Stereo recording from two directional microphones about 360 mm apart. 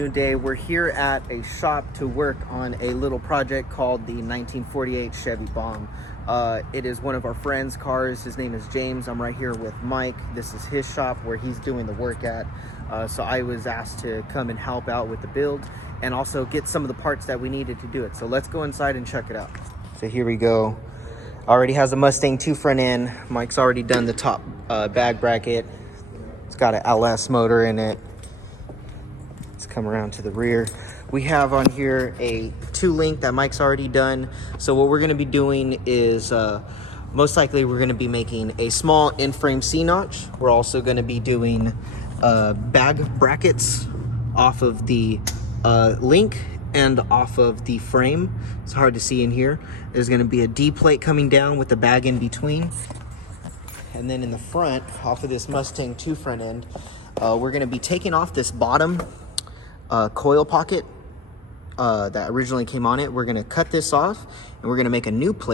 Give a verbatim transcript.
Today we're here at a shop to work on a little project called the nineteen forty-eight Chevy Bomb. Uh, it is one of our friends' cars. His name is James. I'm right here with Mike. This is his shop where he's doing the work at. Uh, so I was asked to come and help out with the build and also get some of the parts that we needed to do it. So let's go inside and check it out. So here we go. Already has a Mustang two front end. Mike's already done the top uh, bag bracket. It's got an L S motor in it. Let's come around to the rear. We have on here a two link that Mike's already done. So what we're going to be doing is uh, most likely we're going to be making a small in-frame C-notch. We're also going to be doing uh, bag brackets off of the uh, link and off of the frame. It's hard to see in here. There's going to be a D plate coming down with the bag in between. And then in the front, off of this Mustang two front end, uh, we're going to be taking off this bottom uh, coil pocket uh, that originally came on it. We're going to cut this off and we're going to make a new plate.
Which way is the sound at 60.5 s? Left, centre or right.
Centre.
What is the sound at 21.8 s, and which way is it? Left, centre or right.
Speech, centre.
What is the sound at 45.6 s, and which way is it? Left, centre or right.
Speech, left.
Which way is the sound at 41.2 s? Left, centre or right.
Centre.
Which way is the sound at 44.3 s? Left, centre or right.
Left.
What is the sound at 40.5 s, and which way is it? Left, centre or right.
Speech, left.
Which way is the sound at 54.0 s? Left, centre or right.
Left.